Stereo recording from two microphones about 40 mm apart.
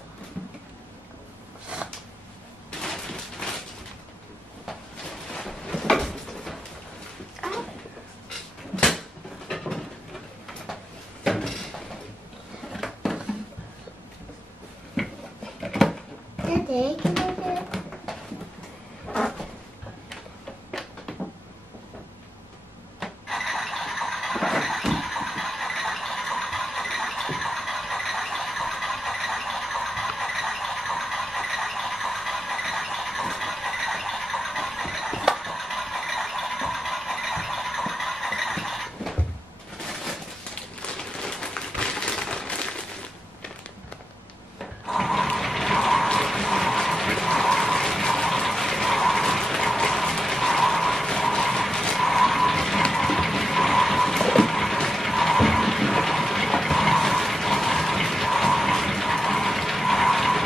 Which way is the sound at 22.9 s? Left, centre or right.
Centre.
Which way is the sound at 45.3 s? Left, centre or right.
Centre.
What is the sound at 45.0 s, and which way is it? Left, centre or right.
Water, centre.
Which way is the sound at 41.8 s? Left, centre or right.
Left.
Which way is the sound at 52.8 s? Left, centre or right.
Centre.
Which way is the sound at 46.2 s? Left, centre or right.
Centre.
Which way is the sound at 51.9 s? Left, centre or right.
Centre.